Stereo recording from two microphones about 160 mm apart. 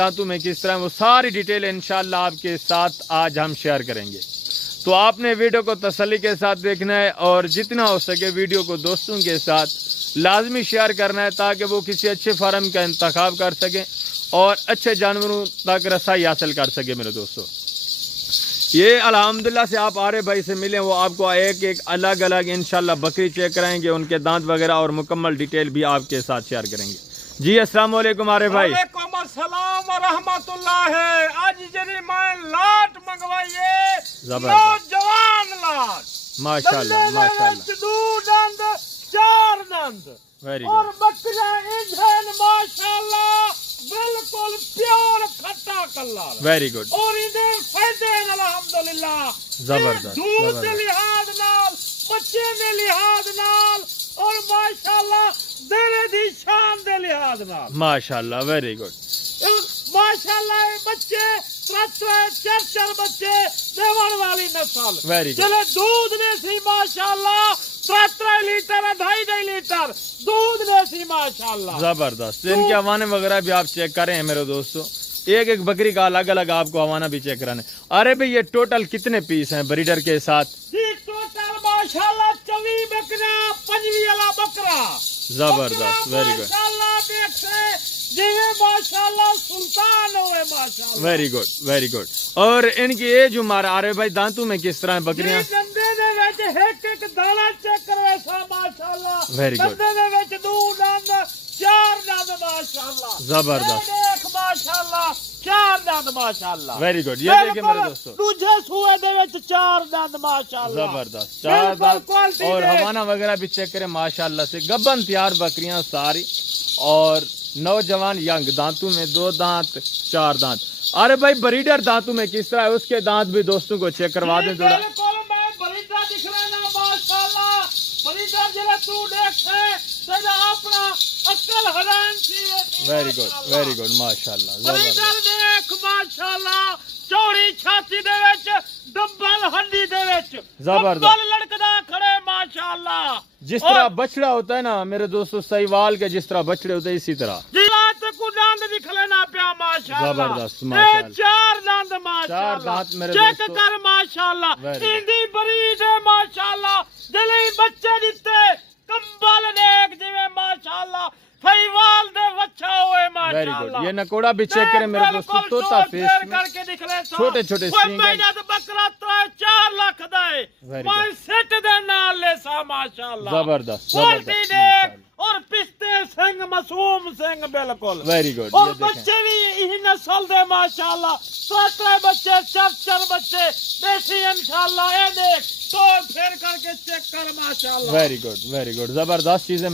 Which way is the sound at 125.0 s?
40° left (ahead or behind).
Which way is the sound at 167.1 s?
5° right (ahead or behind).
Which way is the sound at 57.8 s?
Centre (ahead or behind).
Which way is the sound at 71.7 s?
Centre (ahead or behind).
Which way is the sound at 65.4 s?
35° left (ahead or behind).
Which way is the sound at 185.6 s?
45° left (ahead or behind).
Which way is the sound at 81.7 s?
40° left (ahead or behind).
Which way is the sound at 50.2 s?
60° left (ahead or behind).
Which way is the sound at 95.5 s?
65° left (ahead or behind).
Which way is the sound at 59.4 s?
55° left (ahead or behind).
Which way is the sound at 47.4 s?
50° left (ahead or behind).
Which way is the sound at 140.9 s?
10° left (ahead or behind).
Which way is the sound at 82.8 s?
50° left (ahead or behind).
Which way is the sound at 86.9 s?
65° left (ahead or behind).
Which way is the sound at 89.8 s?
75° left (ahead or behind).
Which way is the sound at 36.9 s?
25° left (ahead or behind).